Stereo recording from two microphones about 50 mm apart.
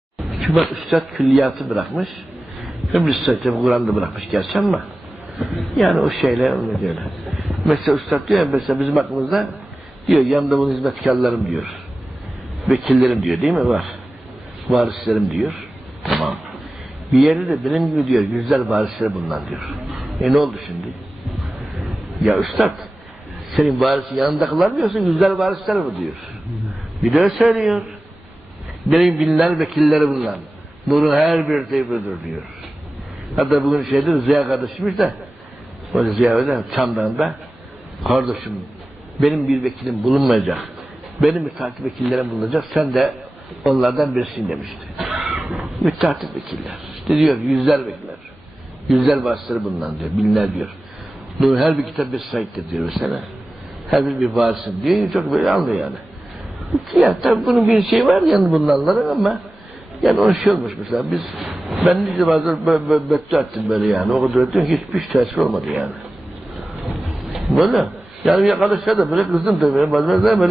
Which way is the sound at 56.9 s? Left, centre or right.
Centre.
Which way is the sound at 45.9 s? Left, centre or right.
Centre.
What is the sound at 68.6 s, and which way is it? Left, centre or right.
Speech, centre.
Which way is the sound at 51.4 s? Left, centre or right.
Centre.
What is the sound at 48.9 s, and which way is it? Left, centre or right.
A man's voice, centre.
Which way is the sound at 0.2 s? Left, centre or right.
Centre.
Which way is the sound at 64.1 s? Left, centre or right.
Centre.